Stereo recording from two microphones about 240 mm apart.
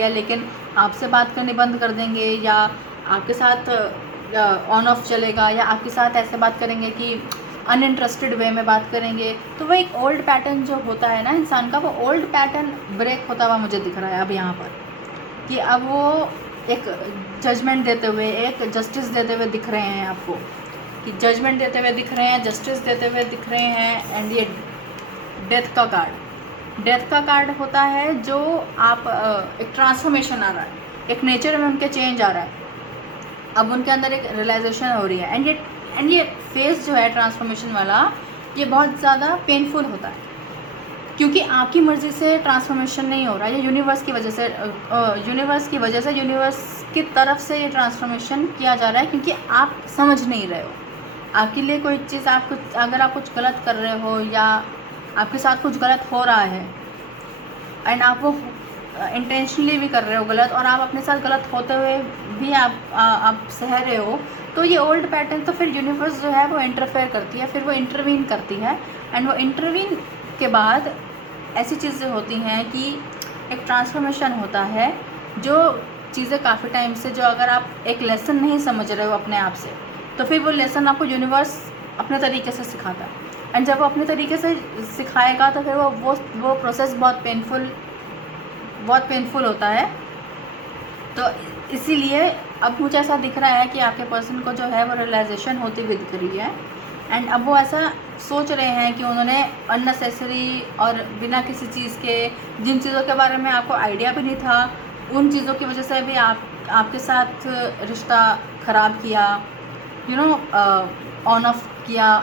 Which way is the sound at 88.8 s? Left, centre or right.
Centre.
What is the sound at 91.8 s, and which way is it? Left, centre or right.
A woman's voice, centre.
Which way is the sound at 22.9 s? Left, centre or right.
Right.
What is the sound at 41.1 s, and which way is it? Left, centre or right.
A woman's voice, centre.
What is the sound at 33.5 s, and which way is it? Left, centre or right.
A woman's voice, centre.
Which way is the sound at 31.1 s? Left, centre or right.
Centre.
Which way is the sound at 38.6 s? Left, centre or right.
Centre.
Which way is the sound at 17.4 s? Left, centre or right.
Centre.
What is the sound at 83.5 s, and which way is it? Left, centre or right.
A woman's voice, centre.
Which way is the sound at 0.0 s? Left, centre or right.
Centre.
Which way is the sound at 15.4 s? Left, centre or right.
Centre.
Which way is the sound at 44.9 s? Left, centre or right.
Centre.